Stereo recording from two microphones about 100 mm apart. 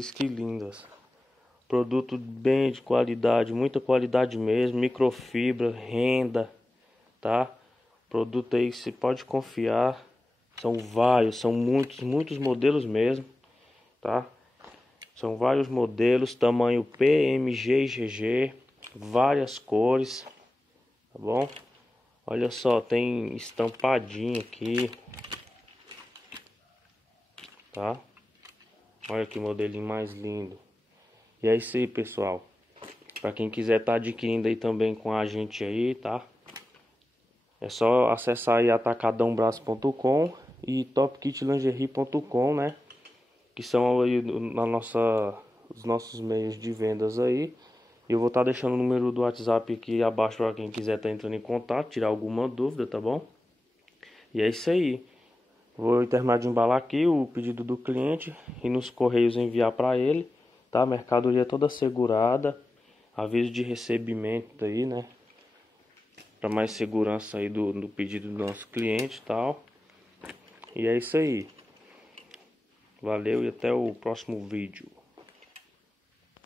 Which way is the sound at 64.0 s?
20° right (ahead or behind).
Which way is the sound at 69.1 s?
5° right (ahead or behind).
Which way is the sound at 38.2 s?
20° right (ahead or behind).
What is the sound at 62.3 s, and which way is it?
Speech, 25° left (ahead or behind).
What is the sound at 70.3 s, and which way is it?
Speech, 20° right (ahead or behind).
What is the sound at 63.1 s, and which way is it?
Speech, 5° left (ahead or behind).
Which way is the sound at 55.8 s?
25° right (ahead or behind).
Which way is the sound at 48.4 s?
15° right (ahead or behind).